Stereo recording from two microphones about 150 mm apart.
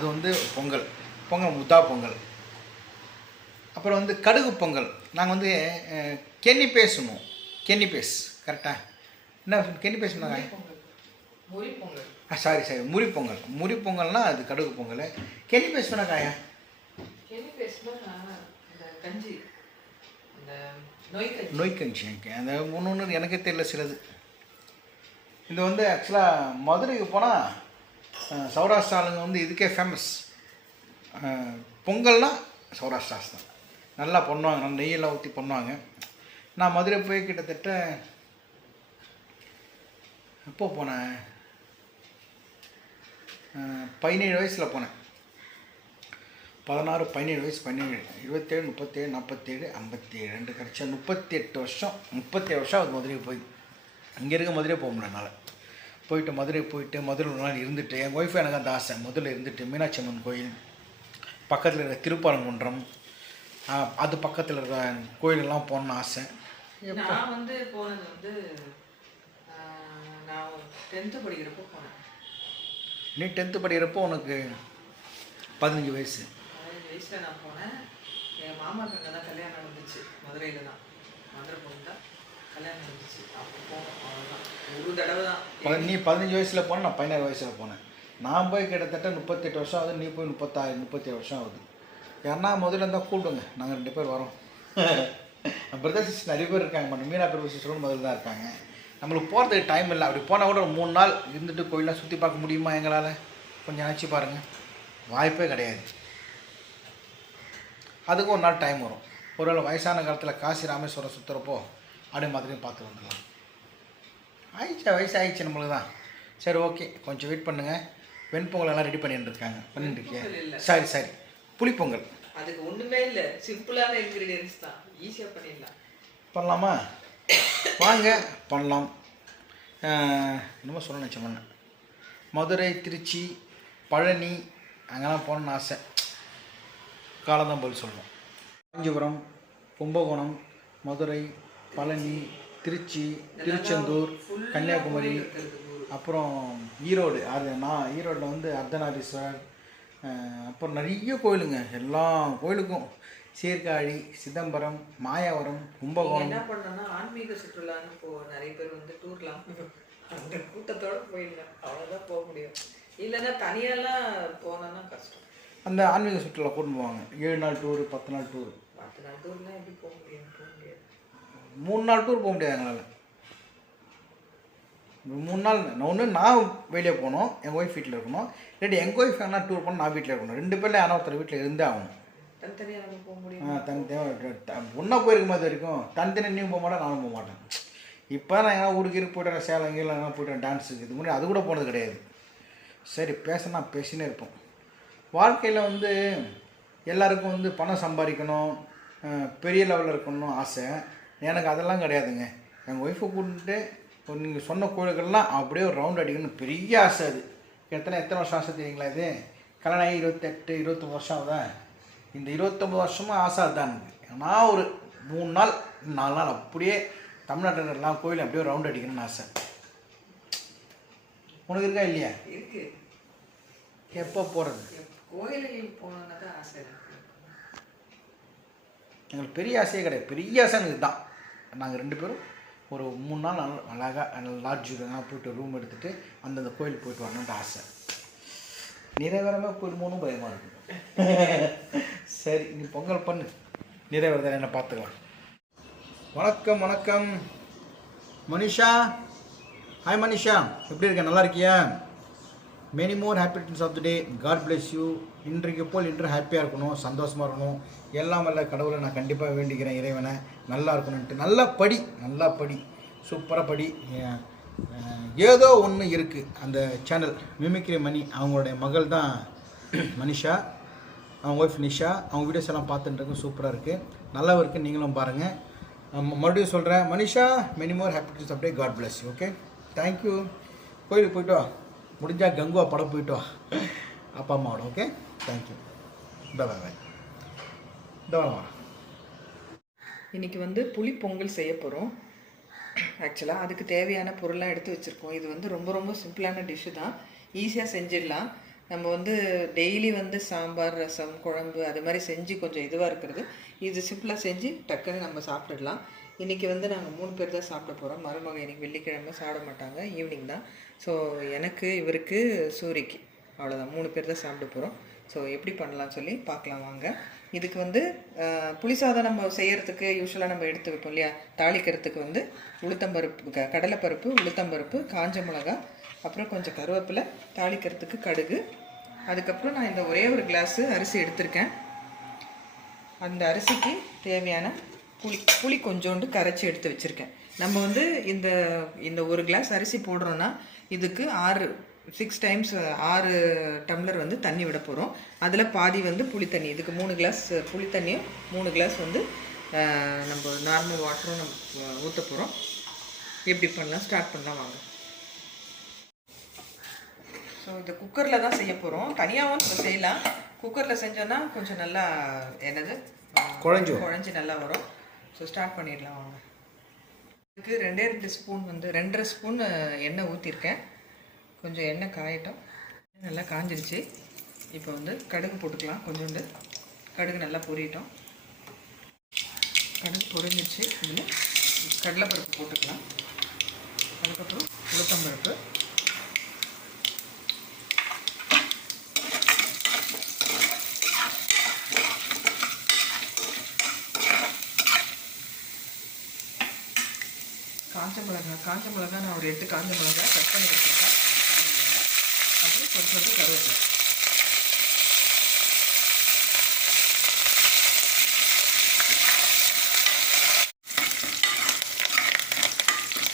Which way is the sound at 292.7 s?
65° left (ahead or behind).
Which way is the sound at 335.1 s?
45° left (ahead or behind).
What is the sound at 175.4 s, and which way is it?
Speech, centre (ahead or behind).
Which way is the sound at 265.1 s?
Centre (ahead or behind).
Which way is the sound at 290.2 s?
70° left (ahead or behind).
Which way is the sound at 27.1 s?
5° left (ahead or behind).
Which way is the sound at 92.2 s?
5° right (ahead or behind).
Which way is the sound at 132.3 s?
Centre (ahead or behind).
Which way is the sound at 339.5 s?
55° left (ahead or behind).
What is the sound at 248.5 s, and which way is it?
Speech, 5° left (ahead or behind).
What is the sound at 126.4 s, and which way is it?
A man's voice, centre (ahead or behind).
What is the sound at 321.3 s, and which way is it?
A woman's voice, 75° left (ahead or behind).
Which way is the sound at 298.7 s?
60° left (ahead or behind).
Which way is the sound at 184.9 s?
Centre (ahead or behind).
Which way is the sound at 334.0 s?
55° left (ahead or behind).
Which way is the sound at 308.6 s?
65° left (ahead or behind).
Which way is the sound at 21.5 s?
Centre (ahead or behind).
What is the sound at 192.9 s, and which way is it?
Speech, 5° right (ahead or behind).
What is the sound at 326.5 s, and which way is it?
Speech, 85° left.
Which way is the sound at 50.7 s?
Centre (ahead or behind).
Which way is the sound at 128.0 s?
5° right (ahead or behind).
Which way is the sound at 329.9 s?
90° left.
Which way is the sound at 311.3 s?
90° left.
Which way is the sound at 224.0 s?
Centre (ahead or behind).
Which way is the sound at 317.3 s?
70° left (ahead or behind).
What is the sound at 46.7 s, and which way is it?
A man's voice, centre (ahead or behind).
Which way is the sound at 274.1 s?
5° left (ahead or behind).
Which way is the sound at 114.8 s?
Centre (ahead or behind).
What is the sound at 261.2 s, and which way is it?
A man's voice, centre (ahead or behind).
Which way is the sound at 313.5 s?
90° left.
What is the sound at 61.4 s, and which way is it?
A man's voice, centre (ahead or behind).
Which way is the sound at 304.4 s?
35° left (ahead or behind).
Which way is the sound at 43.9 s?
Centre (ahead or behind).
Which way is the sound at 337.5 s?
45° left (ahead or behind).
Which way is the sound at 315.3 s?
90° left.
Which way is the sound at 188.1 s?
Centre (ahead or behind).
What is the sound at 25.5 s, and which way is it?
A man's voice, 5° left (ahead or behind).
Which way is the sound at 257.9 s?
5° right (ahead or behind).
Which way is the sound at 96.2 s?
5° right (ahead or behind).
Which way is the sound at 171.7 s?
Centre (ahead or behind).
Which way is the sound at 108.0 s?
Centre (ahead or behind).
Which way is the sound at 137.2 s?
Centre (ahead or behind).